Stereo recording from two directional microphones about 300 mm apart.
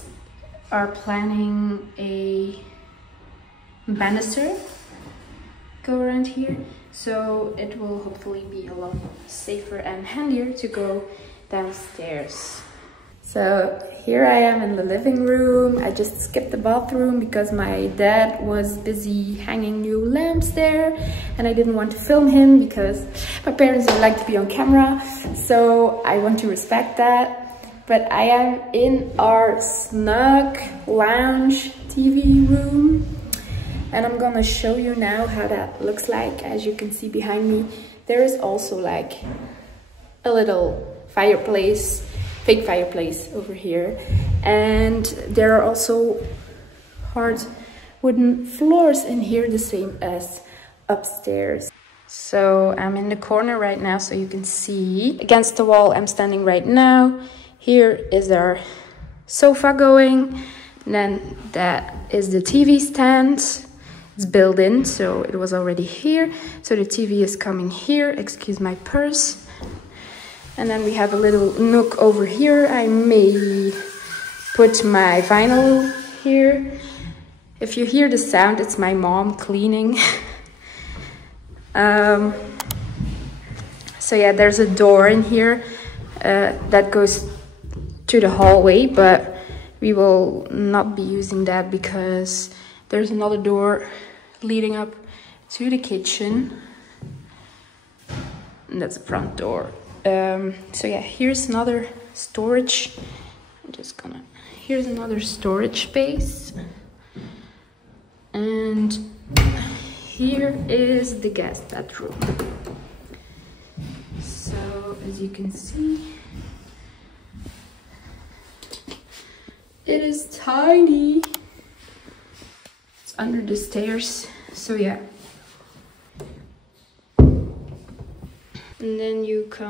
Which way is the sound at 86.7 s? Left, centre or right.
Centre.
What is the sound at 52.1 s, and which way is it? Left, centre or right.
Speech, centre.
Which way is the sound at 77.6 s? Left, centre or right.
Centre.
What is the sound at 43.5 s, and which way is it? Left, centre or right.
Speech, centre.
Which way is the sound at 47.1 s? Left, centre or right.
Centre.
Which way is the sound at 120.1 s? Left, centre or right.
Centre.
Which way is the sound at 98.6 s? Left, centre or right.
Centre.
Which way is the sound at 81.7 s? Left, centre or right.
Centre.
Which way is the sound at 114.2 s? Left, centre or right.
Centre.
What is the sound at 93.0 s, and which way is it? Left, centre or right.
A woman's voice, centre.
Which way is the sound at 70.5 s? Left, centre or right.
Centre.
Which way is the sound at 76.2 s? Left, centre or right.
Centre.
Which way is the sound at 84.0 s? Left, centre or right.
Centre.